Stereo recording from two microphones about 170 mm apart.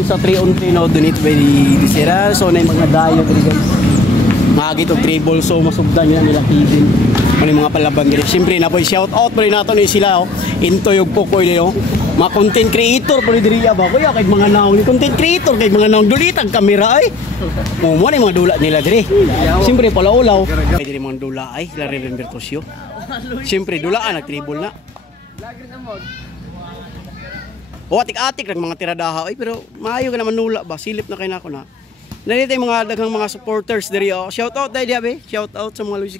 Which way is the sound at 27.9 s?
Centre (ahead or behind).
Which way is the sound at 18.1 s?
40° left (ahead or behind).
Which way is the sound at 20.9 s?
5° left (ahead or behind).